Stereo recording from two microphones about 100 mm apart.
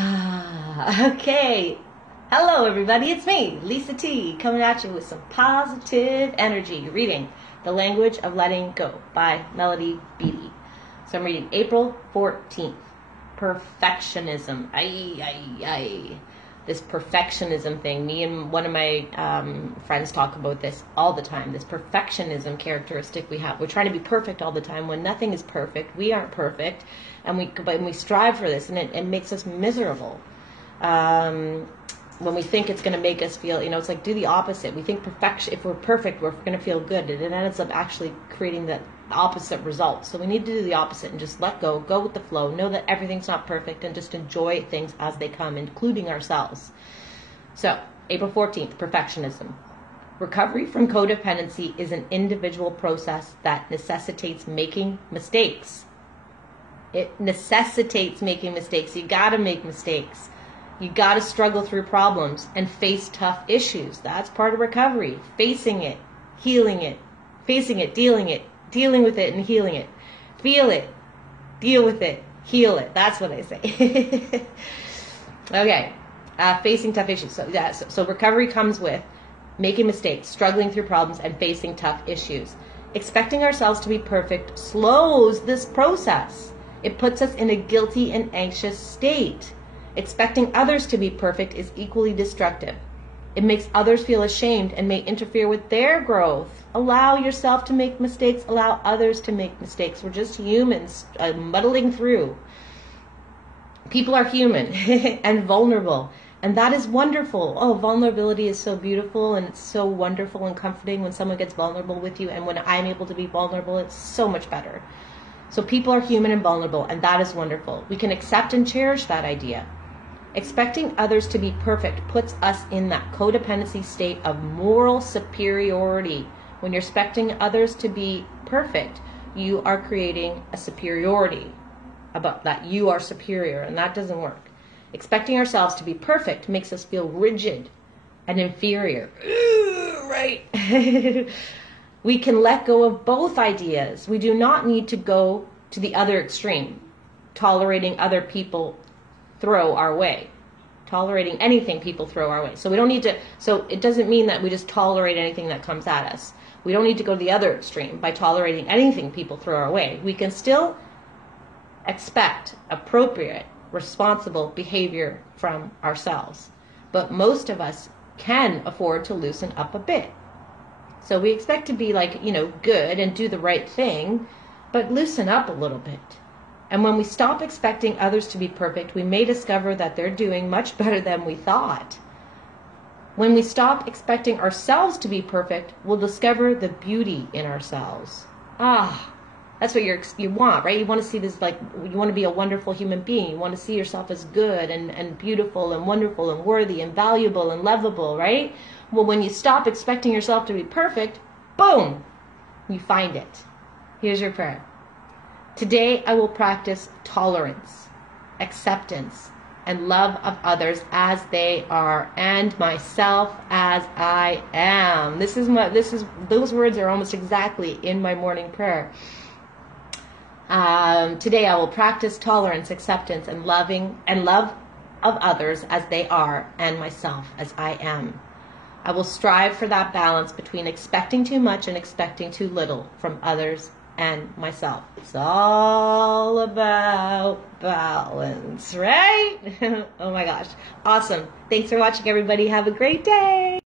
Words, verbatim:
Ah, okay. Hello everybody, it's me, Lisa T, coming at you with some positive energy, reading The Language of Letting Go by Melody Beattie. So I'm reading April fourteenth. Perfectionism. Ay, ay, ay. This perfectionism thing. Me and one of my um, friends talk about this all the time. This perfectionism characteristic we have. We're trying to be perfect all the time when nothing is perfect. We aren't perfect. And we, but we strive for this, and it, it makes us miserable. Um... When we think it's going to make us feel, you know, it's like do the opposite. We think perfection, if we're perfect, we're going to feel good. And it ends up actually creating the opposite result. So we need to do the opposite and just let go, go with the flow, know that everything's not perfect, and just enjoy things as they come, including ourselves. So, April fourteenth, perfectionism. Recovery from codependency is an individual process that necessitates making mistakes. It necessitates making mistakes. You got to make mistakes. You got to struggle through problems and face tough issues. That's part of recovery. Facing it, healing it, facing it, dealing it, dealing with it and healing it. Feel it, deal with it, heal it. That's what I say. Okay, uh, facing tough issues. So, yeah, so, so recovery comes with making mistakes, struggling through problems, and facing tough issues. Expecting ourselves to be perfect slows this process. It puts us in a guilty and anxious state. Expecting others to be perfect is equally destructive. It makes others feel ashamed and may interfere with their growth. Allow yourself to make mistakes. Allow others to make mistakes. We're just humans uh, muddling through. People are human and vulnerable. And that is wonderful. Oh, vulnerability is so beautiful, and it's so wonderful and comforting when someone gets vulnerable with you. And when I'm able to be vulnerable, it's so much better. So people are human and vulnerable, and that is wonderful. We can accept and cherish that idea. Expecting others to be perfect puts us in that codependency state of moral superiority. When you're expecting others to be perfect, you are creating a superiority about that you are superior, and that doesn't work. Expecting ourselves to be perfect makes us feel rigid and inferior. Ooh, right. We can let go of both ideas. We do not need to go to the other extreme, tolerating other people throw our way, tolerating anything people throw our way. So we don't need to, so it doesn't mean that we just tolerate anything that comes at us. We don't need to go to the other extreme by tolerating anything people throw our way. We can still expect appropriate, responsible behavior from ourselves. But most of us can afford to loosen up a bit. So we expect to be like, you know, good and do the right thing, but loosen up a little bit. And when we stop expecting others to be perfect, we may discover that they're doing much better than we thought. When we stop expecting ourselves to be perfect, we'll discover the beauty in ourselves. Ah, that's what you're, you want, right? You want to see this, like, you want to be a wonderful human being. You want to see yourself as good and, and beautiful and wonderful and worthy and valuable and lovable, right? Well, when you stop expecting yourself to be perfect, boom, you find it. Here's your prayer. Today I will practice tolerance, acceptance, and love of others as they are, and myself as I am. This is my, this is, those words are almost exactly in my morning prayer. Um, today I will practice tolerance, acceptance, and loving, and love of others as they are, and myself as I am. I will strive for that balance between expecting too much and expecting too little from others and myself. It's all about balance, right? Oh my gosh. Awesome. Thanks for watching, everybody. Have a great day.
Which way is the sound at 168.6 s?
35° left (ahead or behind).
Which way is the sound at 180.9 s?
35° left (ahead or behind).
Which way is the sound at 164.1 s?
40° left (ahead or behind).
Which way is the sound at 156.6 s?
30° left (ahead or behind).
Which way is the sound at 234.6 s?
30° left (ahead or behind).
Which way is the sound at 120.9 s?
30° left (ahead or behind).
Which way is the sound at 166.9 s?
25° left (ahead or behind).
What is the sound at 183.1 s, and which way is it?
Speech, 30° left (ahead or behind).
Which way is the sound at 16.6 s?
35° left (ahead or behind).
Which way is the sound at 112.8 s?
30° left (ahead or behind).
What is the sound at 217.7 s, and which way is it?
Speech, 30° left (ahead or behind).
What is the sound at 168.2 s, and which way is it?
A woman's voice, 15° left (ahead or behind).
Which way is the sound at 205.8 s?
25° left (ahead or behind).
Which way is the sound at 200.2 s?
35° left (ahead or behind).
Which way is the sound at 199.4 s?
15° left (ahead or behind).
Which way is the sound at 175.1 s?
40° left (ahead or behind).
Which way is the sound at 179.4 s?
25° left (ahead or behind).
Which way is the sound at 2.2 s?
30° left (ahead or behind).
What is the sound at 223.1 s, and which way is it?
A woman's voice, 30° left (ahead or behind).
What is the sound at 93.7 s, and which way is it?
A woman's voice, 25° left (ahead or behind).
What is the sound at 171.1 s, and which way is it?
A woman's voice, 35° left (ahead or behind).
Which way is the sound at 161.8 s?
20° left (ahead or behind).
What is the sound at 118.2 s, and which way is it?
A woman's voice, 35° left (ahead or behind).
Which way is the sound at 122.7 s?
25° left (ahead or behind).